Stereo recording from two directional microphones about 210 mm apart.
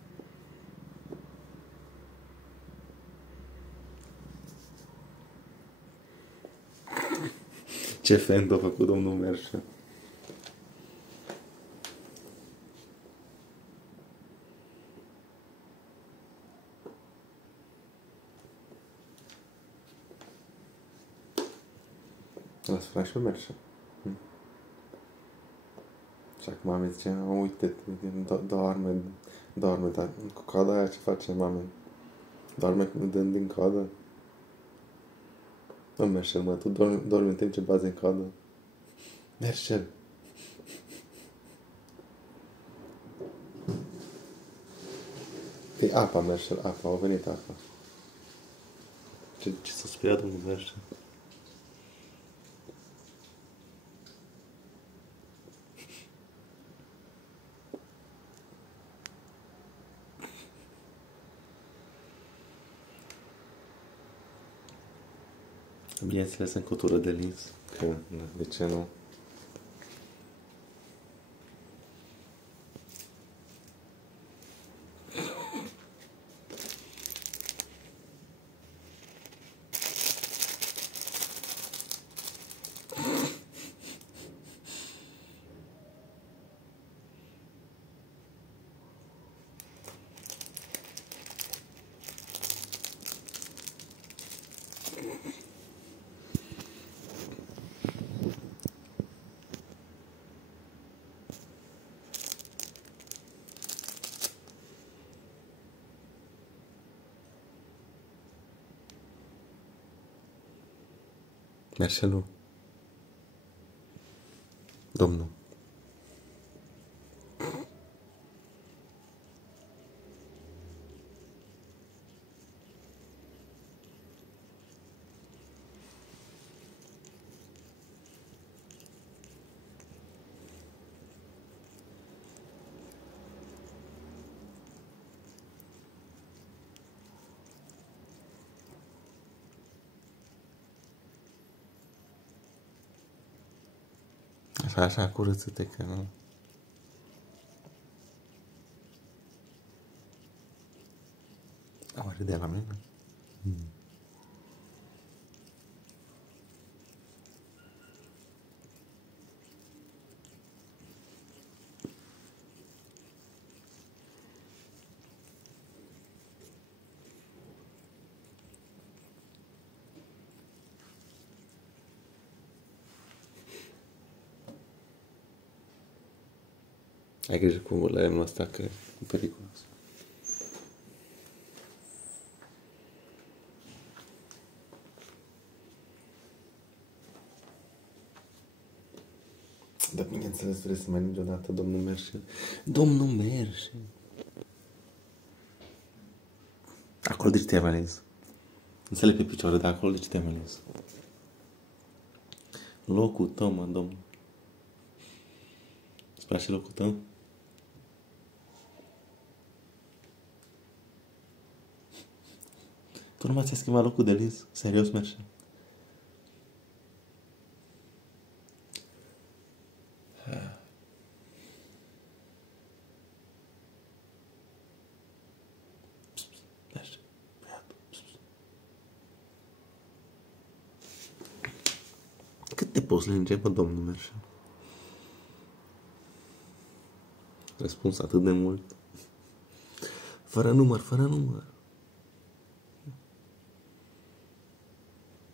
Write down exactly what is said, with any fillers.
Ce fent a făcut domnul Merșa. L-a sunat și pe Merșa. Hm. Și acum mami zice, uite, doarme, doarme, dar cu coada aia ce face mami? Doarme dând din coadă? Nu, Merșel, mă, tu dormi, dormi în timp ce bazi în coadă. Merșel! E apa, Merșel, apa, a venit apa. Ce, ce s-a speriat domnul Merșel? Bineînțeles, în cutură de lins, că de ce nu? Merșelu, domnul. Așa, așa, curăță-te, că nu... Oare de la mine? Hmm. Ai grijă cu lemnul ăsta, că e periculos. Dar bineînțeles vrei să mai niciodată, domnul Merșel. Domnul Merșel! Acolo de ce te-ai mai lins? Înțeleg pe picioare, dar acolo de ce te-ai mai lins? Locul tău, mă, domnul. Îți place locul tău? Tu nu mai ți-ai schimbat locul de lins? Serios, Merșel? Cât te poți linge, mă, domnul Merșel? Răspuns atât de mult. Fără număr, fără număr.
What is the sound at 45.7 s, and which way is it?
Speech, 20° left (ahead or behind).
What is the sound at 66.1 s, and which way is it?
Speech, 25° left (ahead or behind).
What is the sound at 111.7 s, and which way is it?
Speech, 25° left (ahead or behind).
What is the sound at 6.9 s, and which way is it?
Dog, 15° left (ahead or behind).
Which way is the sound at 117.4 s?
20° left (ahead or behind).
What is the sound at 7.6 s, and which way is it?
Speech, 30° left (ahead or behind).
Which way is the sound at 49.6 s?
35° left (ahead or behind).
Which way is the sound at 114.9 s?
15° left (ahead or behind).